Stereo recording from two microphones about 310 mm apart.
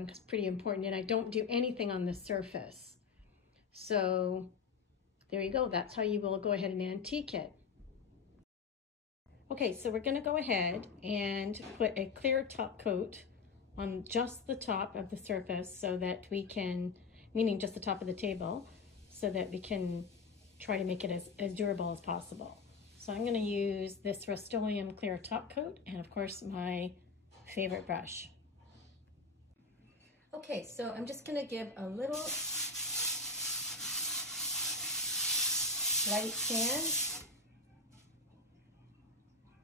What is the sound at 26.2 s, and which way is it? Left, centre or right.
A woman's voice, centre.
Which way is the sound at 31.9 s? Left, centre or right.
Centre.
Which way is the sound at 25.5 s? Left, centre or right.
Right.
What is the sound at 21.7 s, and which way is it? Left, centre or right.
Speech, left.